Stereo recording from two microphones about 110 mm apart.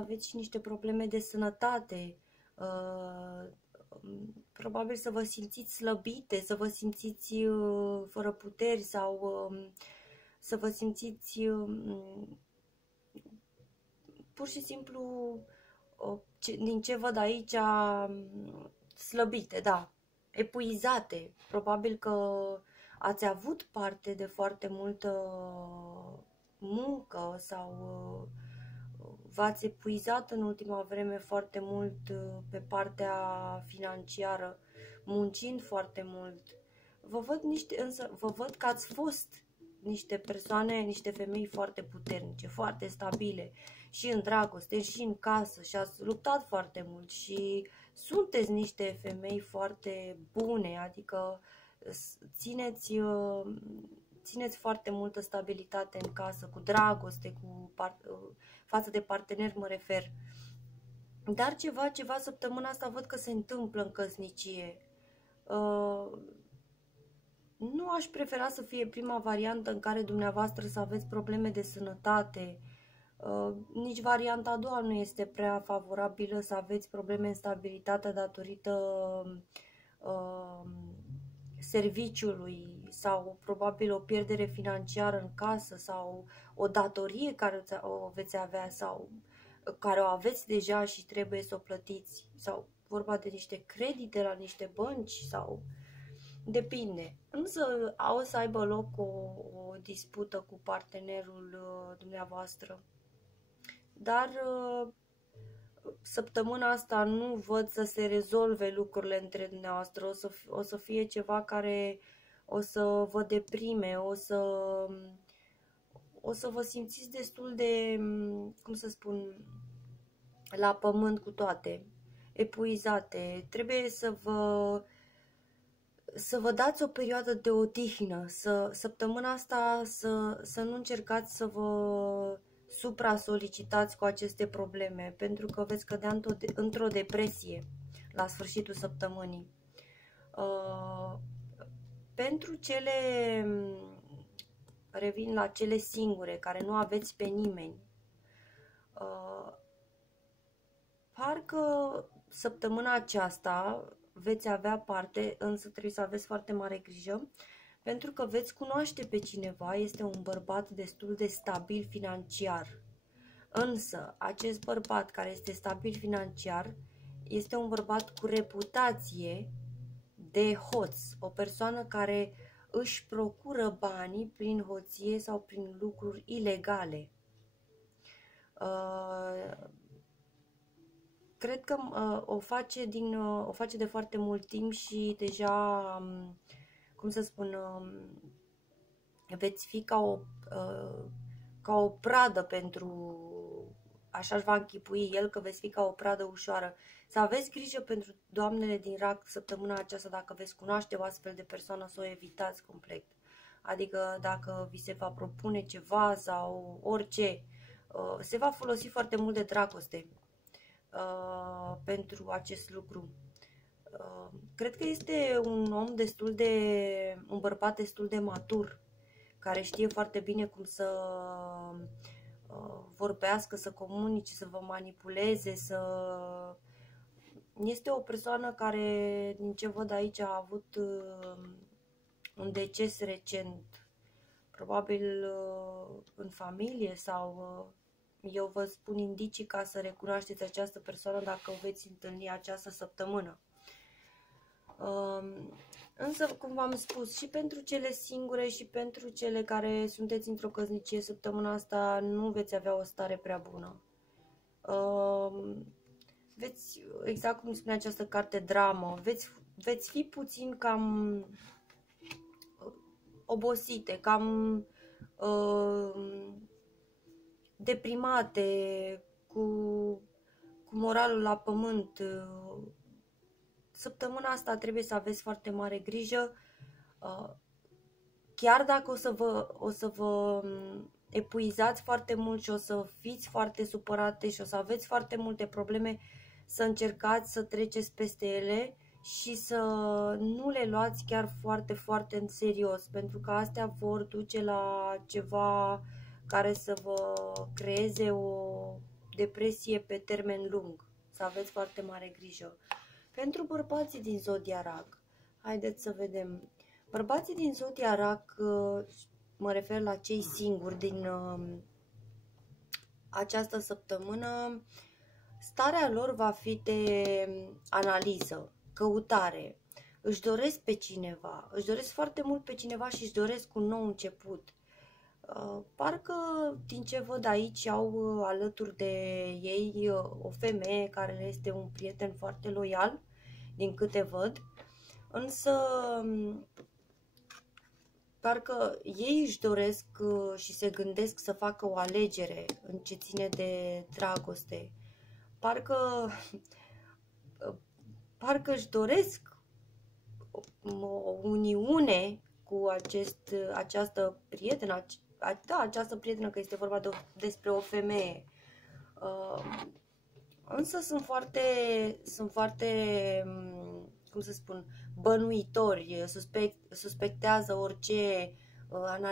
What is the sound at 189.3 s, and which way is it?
Speech, 25° left (ahead or behind).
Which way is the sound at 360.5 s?
30° left (ahead or behind).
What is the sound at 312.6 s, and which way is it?
A woman's voice, 25° left (ahead or behind).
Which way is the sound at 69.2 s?
25° left (ahead or behind).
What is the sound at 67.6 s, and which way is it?
Speech, 25° left (ahead or behind).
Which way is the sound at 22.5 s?
25° left (ahead or behind).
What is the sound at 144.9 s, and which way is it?
Speech, 25° left (ahead or behind).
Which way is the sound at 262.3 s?
25° left (ahead or behind).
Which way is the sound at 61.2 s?
25° left (ahead or behind).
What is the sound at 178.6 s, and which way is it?
Speech, 25° left (ahead or behind).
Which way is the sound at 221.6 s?
25° left (ahead or behind).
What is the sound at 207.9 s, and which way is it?
Speech, 25° left (ahead or behind).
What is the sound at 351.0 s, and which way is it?
Speech, 25° left (ahead or behind).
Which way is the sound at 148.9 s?
25° left (ahead or behind).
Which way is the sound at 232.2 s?
25° left (ahead or behind).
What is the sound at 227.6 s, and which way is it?
Speech, 25° left (ahead or behind).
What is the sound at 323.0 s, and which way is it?
Speech, 25° left (ahead or behind).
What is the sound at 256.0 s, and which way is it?
Music, 25° left (ahead or behind).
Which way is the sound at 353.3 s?
25° left (ahead or behind).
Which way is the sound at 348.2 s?
25° left (ahead or behind).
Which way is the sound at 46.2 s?
25° left (ahead or behind).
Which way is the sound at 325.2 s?
25° left (ahead or behind).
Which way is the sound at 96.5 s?
30° left (ahead or behind).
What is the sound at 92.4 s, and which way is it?
Speech, 25° left (ahead or behind).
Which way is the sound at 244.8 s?
30° left (ahead or behind).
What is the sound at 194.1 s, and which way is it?
Speech, 25° left (ahead or behind).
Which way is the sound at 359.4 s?
40° right (ahead or behind).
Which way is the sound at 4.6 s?
25° left (ahead or behind).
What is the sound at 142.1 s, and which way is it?
Speech, 25° left (ahead or behind).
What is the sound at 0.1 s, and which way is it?
Speech, 25° left (ahead or behind).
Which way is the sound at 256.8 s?
25° left (ahead or behind).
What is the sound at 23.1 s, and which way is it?
Speech, 25° left (ahead or behind).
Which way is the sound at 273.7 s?
25° left (ahead or behind).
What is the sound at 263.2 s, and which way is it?
Speech, 30° left (ahead or behind).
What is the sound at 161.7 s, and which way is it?
Speech, 25° left (ahead or behind).